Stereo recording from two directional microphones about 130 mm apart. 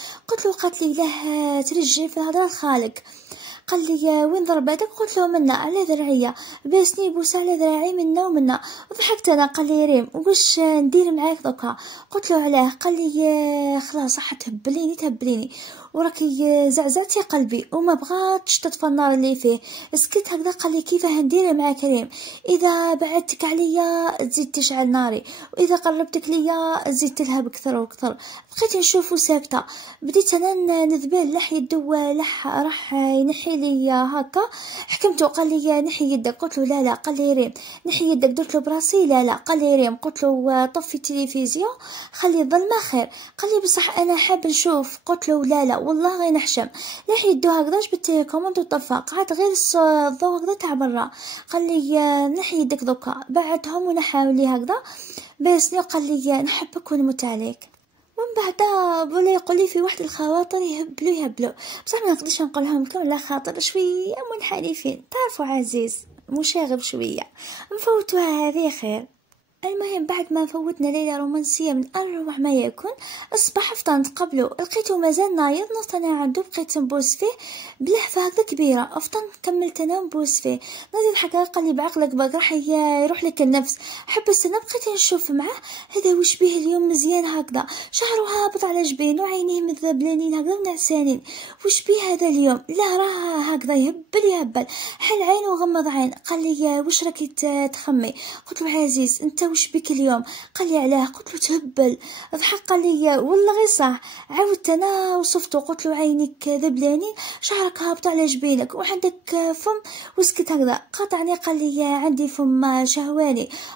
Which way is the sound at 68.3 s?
25° right (ahead or behind).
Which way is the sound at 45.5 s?
25° right (ahead or behind).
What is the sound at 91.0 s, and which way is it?
Speech, 40° right (ahead or behind).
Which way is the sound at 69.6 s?
30° right (ahead or behind).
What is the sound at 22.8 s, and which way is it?
Speech, 30° right (ahead or behind).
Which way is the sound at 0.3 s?
35° right (ahead or behind).